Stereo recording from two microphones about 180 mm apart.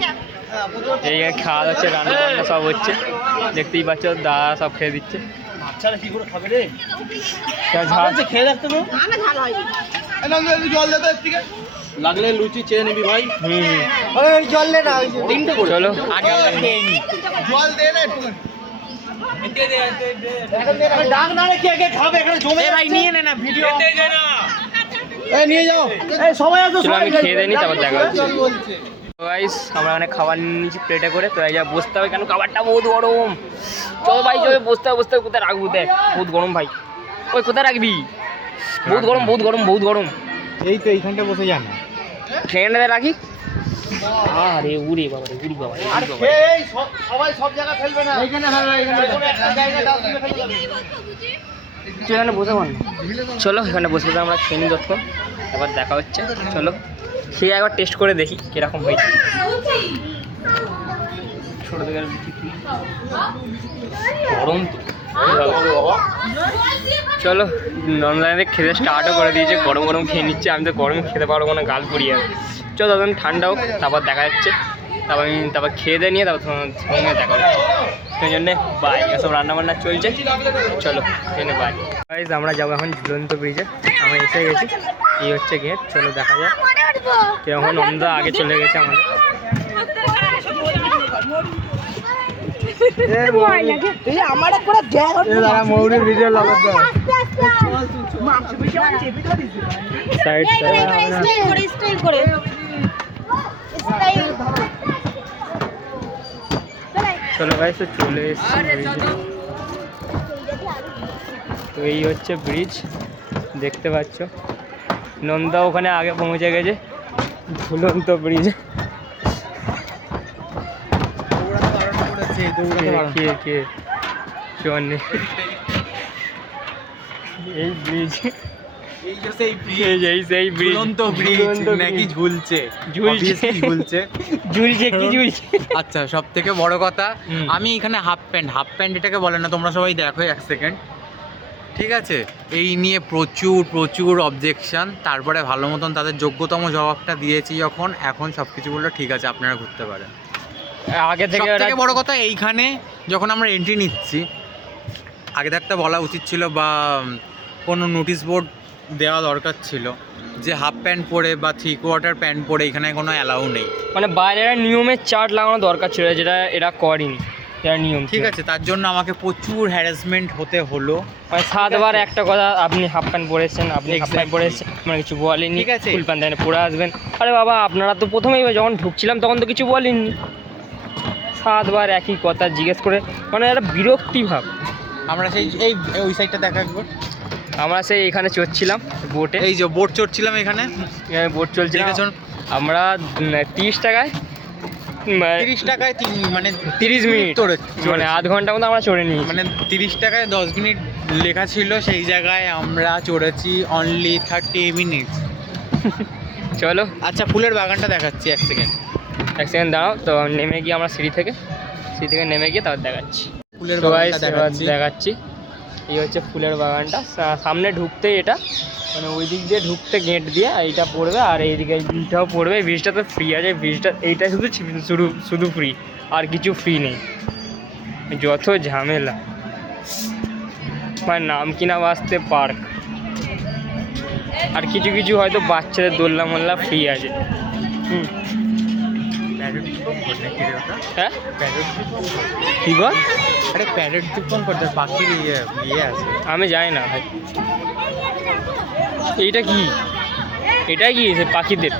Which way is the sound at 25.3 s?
50° right (ahead or behind).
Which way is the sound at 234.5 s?
5° left (ahead or behind).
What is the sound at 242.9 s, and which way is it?
Speech, 70° left (ahead or behind).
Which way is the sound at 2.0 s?
Centre (ahead or behind).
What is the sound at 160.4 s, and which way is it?
A man's voice, 15° left (ahead or behind).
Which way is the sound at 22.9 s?
30° left (ahead or behind).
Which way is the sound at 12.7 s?
20° left (ahead or behind).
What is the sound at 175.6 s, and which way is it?
A man's voice, 20° left (ahead or behind).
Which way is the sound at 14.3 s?
40° left (ahead or behind).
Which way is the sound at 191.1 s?
10° left (ahead or behind).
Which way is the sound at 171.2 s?
Centre (ahead or behind).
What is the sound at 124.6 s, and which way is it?
Speech, 10° left (ahead or behind).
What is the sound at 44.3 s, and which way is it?
Speech, 35° left (ahead or behind).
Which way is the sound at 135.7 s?
30° left (ahead or behind).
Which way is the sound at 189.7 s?
40° left (ahead or behind).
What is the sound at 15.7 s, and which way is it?
Speech, 5° left (ahead or behind).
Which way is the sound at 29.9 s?
15° right (ahead or behind).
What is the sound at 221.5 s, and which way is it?
Speech, 15° left (ahead or behind).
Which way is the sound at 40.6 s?
50° left (ahead or behind).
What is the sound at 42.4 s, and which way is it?
A man's voice, 5° left (ahead or behind).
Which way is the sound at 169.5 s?
15° left (ahead or behind).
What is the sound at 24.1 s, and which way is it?
Hubbub, 90° left.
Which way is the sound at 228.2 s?
5° left (ahead or behind).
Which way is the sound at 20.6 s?
45° left (ahead or behind).